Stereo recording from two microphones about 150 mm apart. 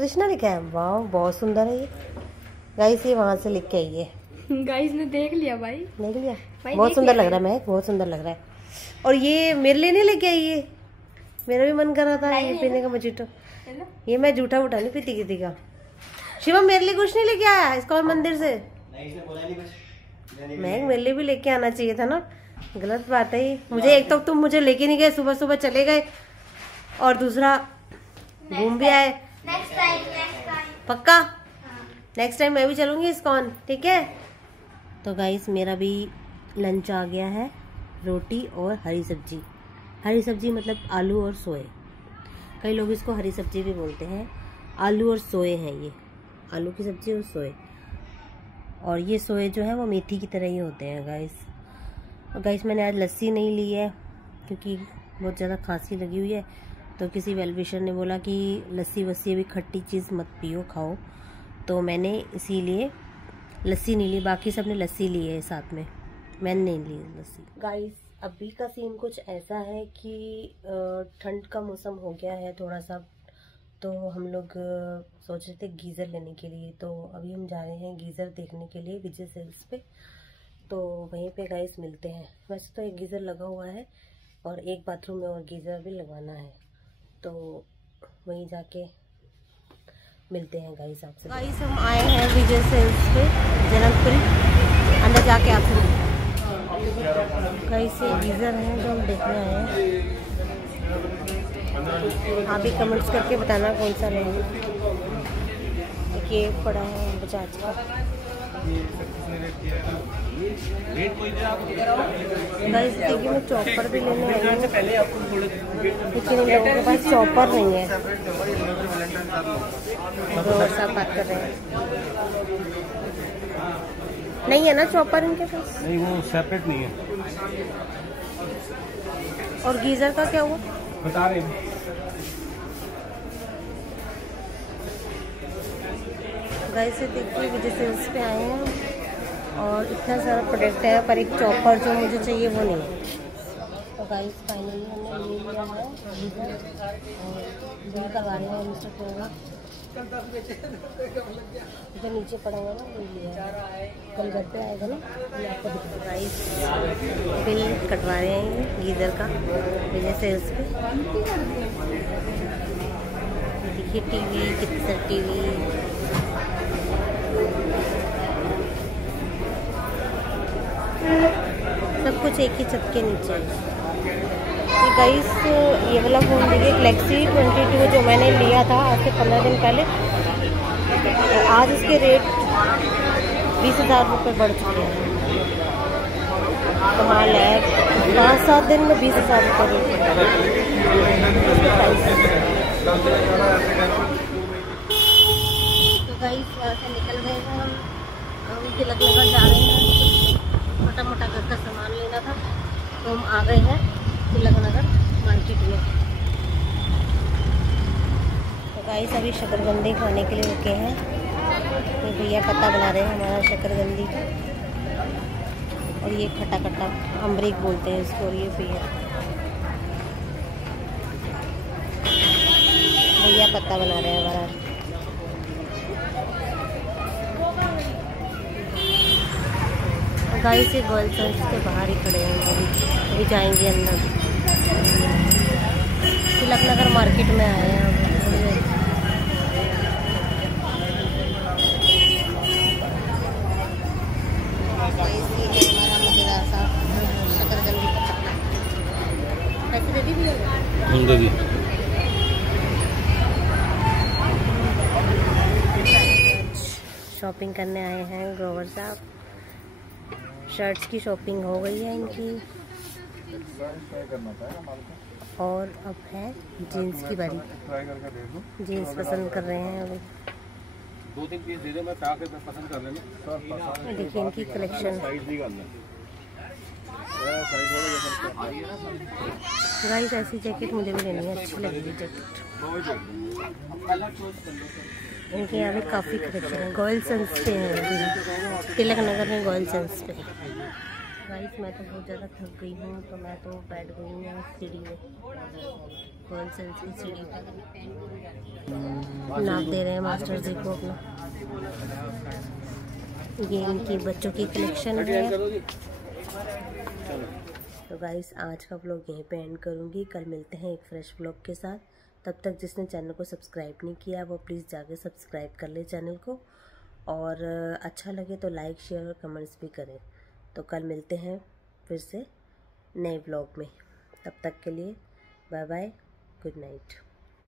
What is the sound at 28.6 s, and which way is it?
A woman's voice, centre (ahead or behind).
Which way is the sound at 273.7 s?
15° right (ahead or behind).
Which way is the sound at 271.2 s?
15° right (ahead or behind).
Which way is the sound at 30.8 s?
Centre (ahead or behind).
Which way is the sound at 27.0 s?
Centre (ahead or behind).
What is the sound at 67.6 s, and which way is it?
Speech, 15° right (ahead or behind).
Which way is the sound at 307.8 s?
Centre (ahead or behind).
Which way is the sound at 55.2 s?
10° right (ahead or behind).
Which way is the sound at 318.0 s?
15° right (ahead or behind).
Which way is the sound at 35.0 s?
Centre (ahead or behind).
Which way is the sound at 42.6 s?
10° right (ahead or behind).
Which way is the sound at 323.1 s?
Centre (ahead or behind).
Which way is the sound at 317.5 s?
Centre (ahead or behind).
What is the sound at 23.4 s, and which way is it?
A woman's voice, centre (ahead or behind).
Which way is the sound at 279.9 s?
15° right (ahead or behind).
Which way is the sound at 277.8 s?
Centre (ahead or behind).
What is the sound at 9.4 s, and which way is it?
A woman's voice, centre (ahead or behind).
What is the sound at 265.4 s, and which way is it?
Speech, 20° right (ahead or behind).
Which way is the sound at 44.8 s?
10° right (ahead or behind).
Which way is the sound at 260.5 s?
25° right (ahead or behind).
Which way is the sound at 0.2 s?
5° right (ahead or behind).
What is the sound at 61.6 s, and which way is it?
A woman's voice, 10° right (ahead or behind).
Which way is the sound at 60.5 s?
Centre (ahead or behind).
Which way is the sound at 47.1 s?
15° right (ahead or behind).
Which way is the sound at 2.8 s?
5° right (ahead or behind).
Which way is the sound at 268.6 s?
15° right (ahead or behind).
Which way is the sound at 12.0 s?
5° right (ahead or behind).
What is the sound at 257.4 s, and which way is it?
Speech, 20° right (ahead or behind).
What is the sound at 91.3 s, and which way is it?
Speech, centre (ahead or behind).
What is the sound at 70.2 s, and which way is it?
A woman's voice, 10° right (ahead or behind).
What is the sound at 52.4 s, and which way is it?
Speech, 10° right (ahead or behind).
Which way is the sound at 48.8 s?
15° right (ahead or behind).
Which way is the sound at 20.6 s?
Centre (ahead or behind).